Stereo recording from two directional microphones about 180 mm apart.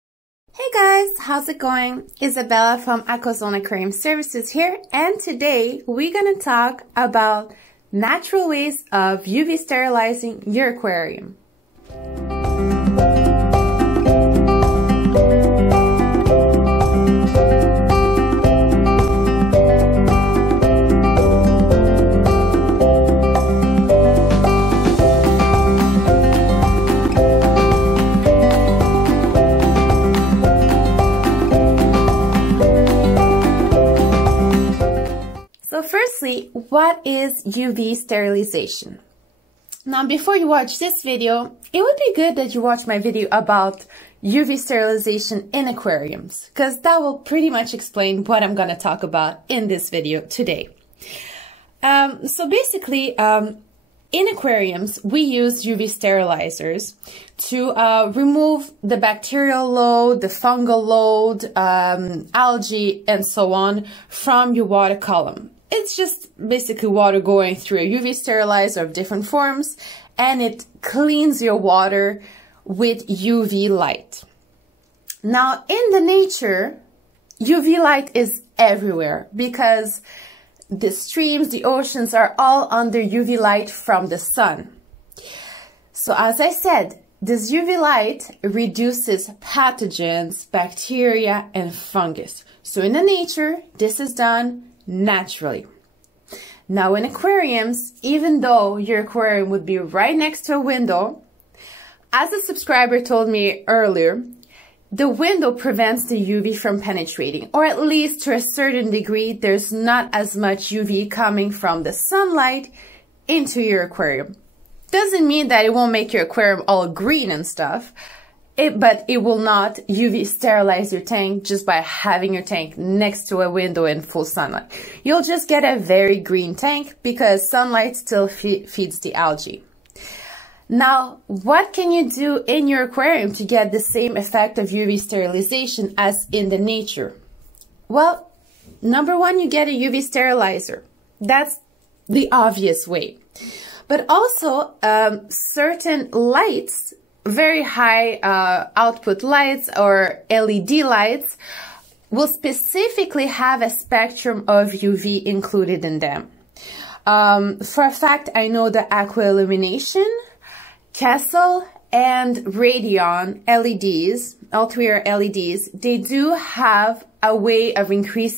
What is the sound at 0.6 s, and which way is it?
Speech, 15° right (ahead or behind).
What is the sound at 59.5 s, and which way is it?
Speech, 15° right (ahead or behind).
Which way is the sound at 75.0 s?
15° right (ahead or behind).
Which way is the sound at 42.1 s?
25° right (ahead or behind).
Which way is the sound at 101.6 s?
15° right (ahead or behind).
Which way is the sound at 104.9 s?
5° right (ahead or behind).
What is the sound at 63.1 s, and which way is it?
Speech, 25° right (ahead or behind).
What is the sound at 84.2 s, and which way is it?
A woman's voice, 25° right (ahead or behind).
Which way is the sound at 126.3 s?
20° right (ahead or behind).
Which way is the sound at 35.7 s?
10° right (ahead or behind).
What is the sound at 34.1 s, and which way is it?
Music, centre (ahead or behind).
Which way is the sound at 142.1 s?
25° right (ahead or behind).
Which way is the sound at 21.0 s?
Centre (ahead or behind).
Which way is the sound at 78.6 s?
20° right (ahead or behind).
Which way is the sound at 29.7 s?
Centre (ahead or behind).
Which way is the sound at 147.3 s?
10° right (ahead or behind).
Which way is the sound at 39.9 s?
25° right (ahead or behind).